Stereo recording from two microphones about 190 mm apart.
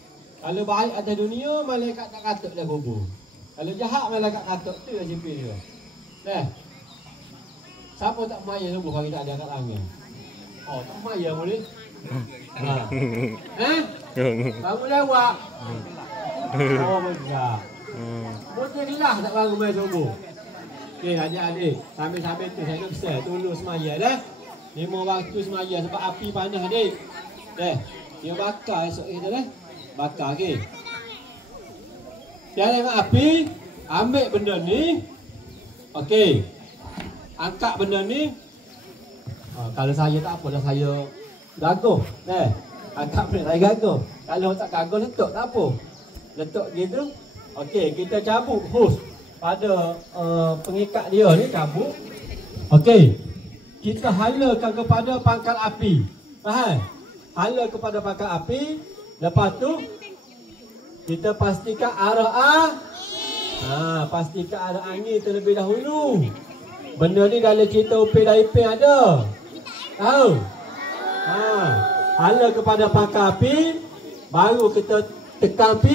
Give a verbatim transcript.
Kalau baik atas dunia, malaikat tak katuk dah kubur. Kalau jahat, malaikat katuk tu yang sipil dia. Dah. Siapa tak maya subuh hari tak ada kat langit? Oh, tak maya boleh? Ha. Eh? Bangun lewat. Oh, betul. Betul ni lah tak bangun maya subuh. Okey, adik-adik. Sambil-sambil tu saya nak besar. Tolong semaya dah. Lima waktu semaya sebab api panas, adik. Dah. Dia bakar esok kita dah. Bakar okey. Dia tengok api, ambil benda ni. Okey. Angkat benda ni. Ha, kalau saya tak apa dah, saya gaguh. Eh, angkat benda saya gaguh. Kalau tak gaguh letak tak apa. Letak gitu. Okey, kita cabut hose pada uh, pengikat dia ni, cabut. Okey. Kita halakan kepada pangkal api. Faham? Hala kepada pangkal api. Lepas tu kita pastikan arah ah. Ha, pastikan arah angin terlebih dahulu. Benda ni dalam cerita Upin dan Ipin ada. Tahu? Ha, hala kepada pangkal api, baru kita tekan api.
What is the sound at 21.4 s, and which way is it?
Speech, 60° right (ahead or behind).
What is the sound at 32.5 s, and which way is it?
A man's voice, 40° right (ahead or behind).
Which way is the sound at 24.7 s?
40° right (ahead or behind).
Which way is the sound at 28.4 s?
45° right (ahead or behind).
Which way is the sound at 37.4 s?
30° right (ahead or behind).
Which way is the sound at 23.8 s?
50° right (ahead or behind).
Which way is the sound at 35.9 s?
30° right (ahead or behind).